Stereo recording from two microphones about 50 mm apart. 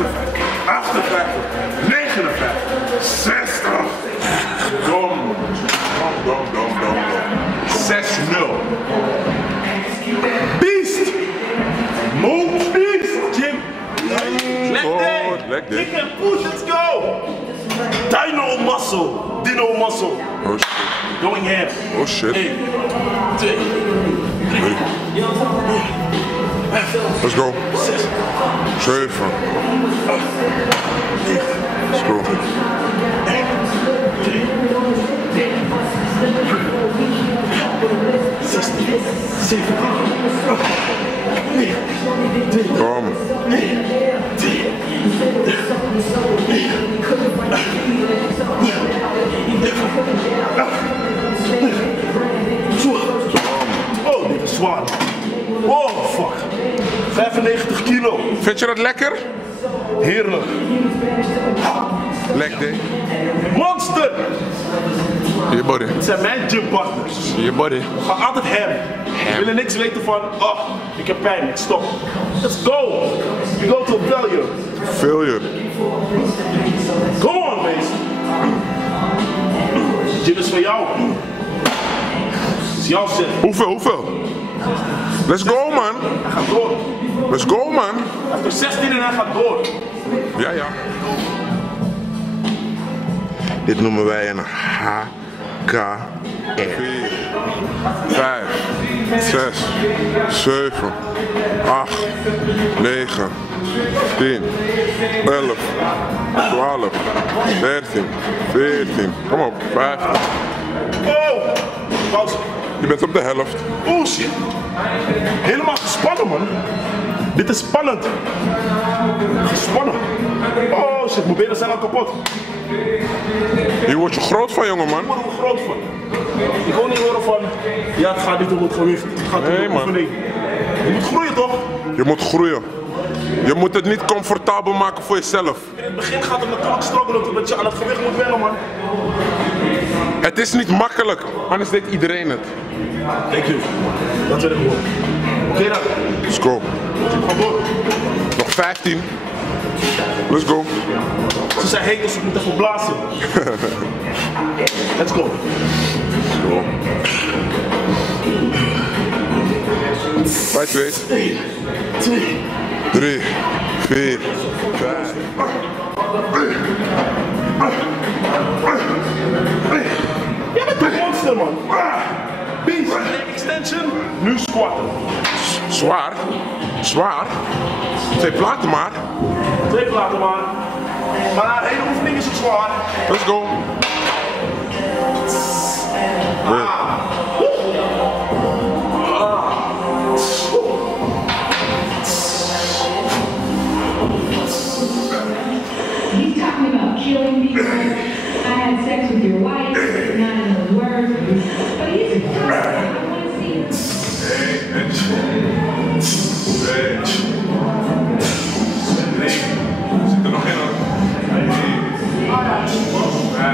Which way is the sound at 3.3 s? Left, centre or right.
Left.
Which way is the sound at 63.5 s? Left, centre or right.
Centre.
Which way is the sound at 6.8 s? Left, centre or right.
Centre.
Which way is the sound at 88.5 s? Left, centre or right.
Left.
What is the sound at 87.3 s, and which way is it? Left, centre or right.
Speech, centre.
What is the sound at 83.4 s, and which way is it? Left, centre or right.
Speech, centre.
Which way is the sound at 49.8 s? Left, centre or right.
Centre.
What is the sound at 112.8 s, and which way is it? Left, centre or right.
Speech, centre.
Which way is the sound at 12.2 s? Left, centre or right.
Centre.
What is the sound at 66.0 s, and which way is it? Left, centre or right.
A man's voice, left.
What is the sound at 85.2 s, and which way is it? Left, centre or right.
Speech, centre.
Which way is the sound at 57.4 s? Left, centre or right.
Centre.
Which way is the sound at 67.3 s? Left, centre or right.
Centre.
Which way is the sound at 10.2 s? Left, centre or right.
Centre.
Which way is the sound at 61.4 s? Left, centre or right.
Centre.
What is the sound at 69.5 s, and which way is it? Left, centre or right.
A man's voice, centre.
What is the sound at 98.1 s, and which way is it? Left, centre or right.
Speech, centre.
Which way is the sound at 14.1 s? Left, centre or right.
Centre.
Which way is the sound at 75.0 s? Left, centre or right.
Centre.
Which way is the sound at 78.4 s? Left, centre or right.
Centre.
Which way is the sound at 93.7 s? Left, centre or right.
Centre.